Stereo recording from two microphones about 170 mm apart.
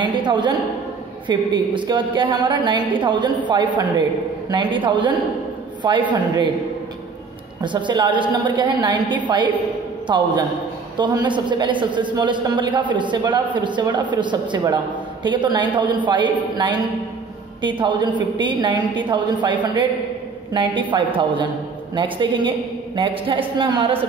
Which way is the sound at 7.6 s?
25° right (ahead or behind).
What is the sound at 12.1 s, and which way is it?
A woman's voice, 25° right (ahead or behind).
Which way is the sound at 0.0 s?
25° right (ahead or behind).